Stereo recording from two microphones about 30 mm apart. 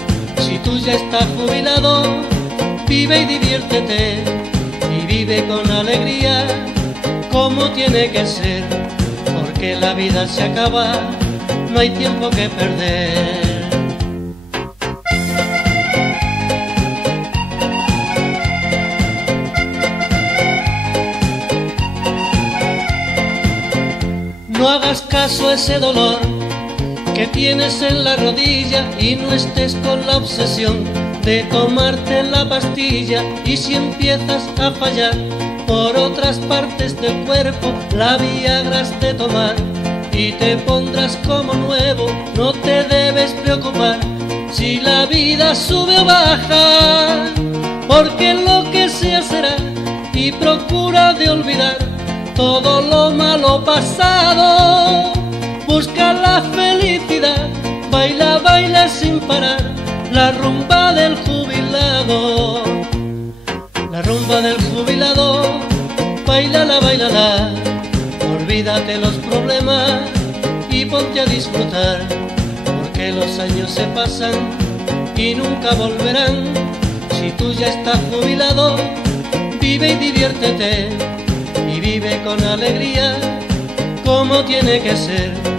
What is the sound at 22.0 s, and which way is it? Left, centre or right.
Music, right.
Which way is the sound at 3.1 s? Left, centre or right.
Centre.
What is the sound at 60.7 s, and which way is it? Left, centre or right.
Music, centre.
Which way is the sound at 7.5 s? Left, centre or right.
Centre.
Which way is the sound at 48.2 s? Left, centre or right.
Centre.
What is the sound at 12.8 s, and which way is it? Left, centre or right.
Music, centre.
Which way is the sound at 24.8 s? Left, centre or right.
Centre.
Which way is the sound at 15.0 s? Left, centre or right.
Right.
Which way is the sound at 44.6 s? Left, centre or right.
Centre.